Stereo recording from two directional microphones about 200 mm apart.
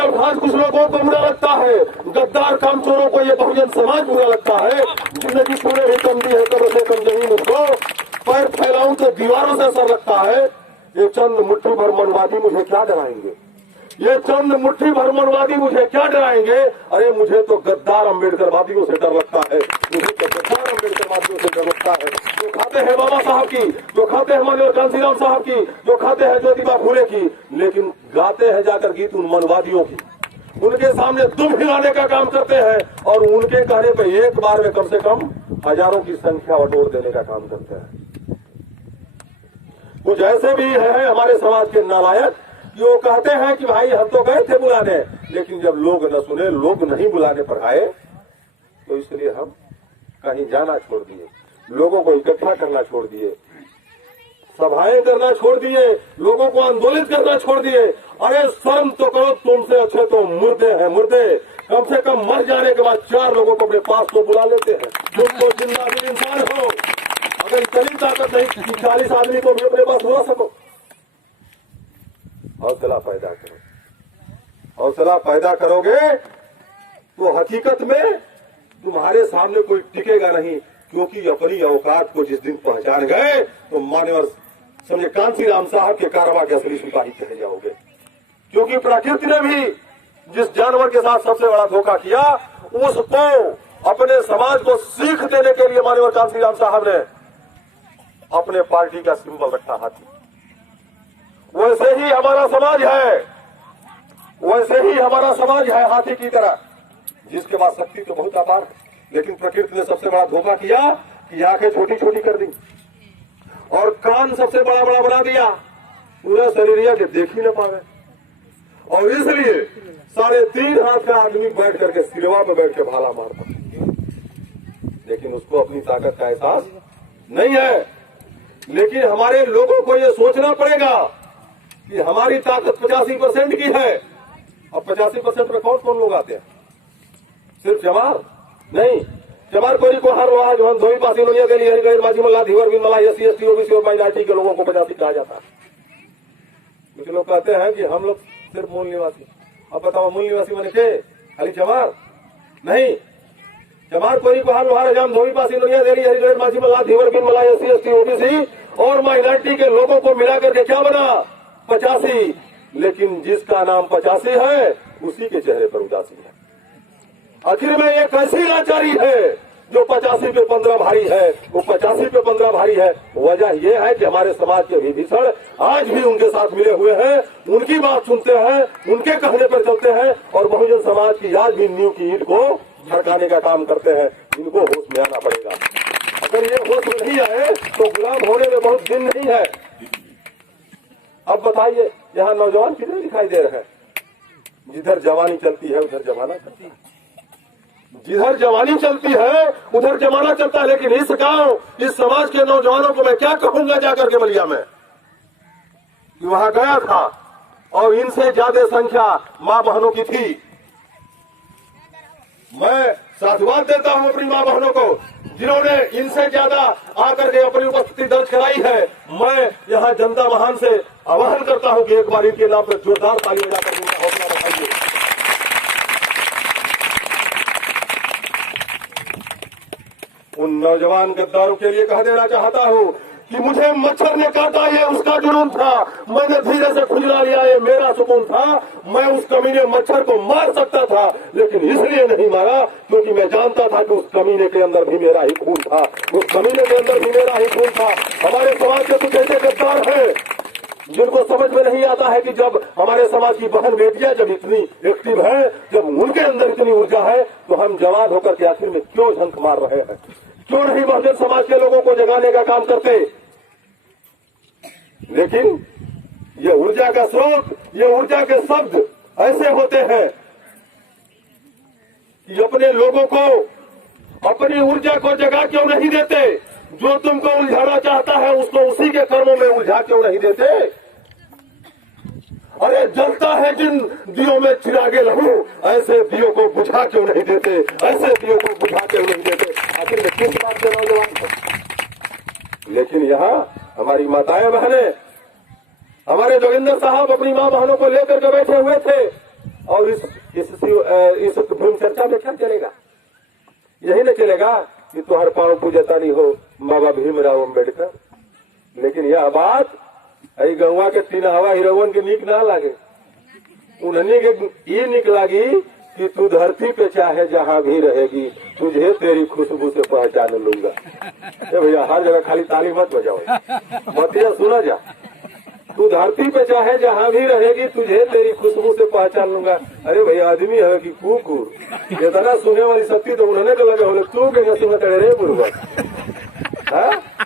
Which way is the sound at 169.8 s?
30° right (ahead or behind).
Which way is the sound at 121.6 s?
55° right (ahead or behind).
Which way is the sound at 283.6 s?
55° right (ahead or behind).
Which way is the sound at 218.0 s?
30° left (ahead or behind).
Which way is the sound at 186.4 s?
45° right (ahead or behind).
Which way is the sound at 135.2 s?
25° right (ahead or behind).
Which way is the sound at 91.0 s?
Centre (ahead or behind).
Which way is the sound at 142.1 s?
25° right (ahead or behind).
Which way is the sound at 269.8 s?
40° right (ahead or behind).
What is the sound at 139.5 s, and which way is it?
A man's voice, 35° right (ahead or behind).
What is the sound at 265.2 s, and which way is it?
A man's voice, 40° right (ahead or behind).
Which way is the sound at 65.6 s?
40° right (ahead or behind).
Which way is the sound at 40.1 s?
30° right (ahead or behind).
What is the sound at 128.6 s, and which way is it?
A man's voice, 50° right (ahead or behind).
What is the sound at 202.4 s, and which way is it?
A man's voice, 30° right (ahead or behind).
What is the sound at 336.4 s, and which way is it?
Duck, 10° left (ahead or behind).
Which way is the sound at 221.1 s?
20° left (ahead or behind).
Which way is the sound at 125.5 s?
45° right (ahead or behind).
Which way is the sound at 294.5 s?
10° right (ahead or behind).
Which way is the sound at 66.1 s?
45° right (ahead or behind).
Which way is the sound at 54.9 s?
35° right (ahead or behind).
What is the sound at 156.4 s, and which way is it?
Speech, 30° right (ahead or behind).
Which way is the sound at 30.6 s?
30° right (ahead or behind).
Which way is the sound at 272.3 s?
35° right (ahead or behind).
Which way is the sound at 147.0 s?
25° right (ahead or behind).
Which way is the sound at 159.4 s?
10° right (ahead or behind).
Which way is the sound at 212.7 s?
45° left (ahead or behind).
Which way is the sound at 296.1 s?
10° right (ahead or behind).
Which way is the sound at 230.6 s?
40° left (ahead or behind).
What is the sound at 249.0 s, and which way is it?
A man's voice, 35° right (ahead or behind).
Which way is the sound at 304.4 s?
25° right (ahead or behind).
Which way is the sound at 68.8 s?
35° right (ahead or behind).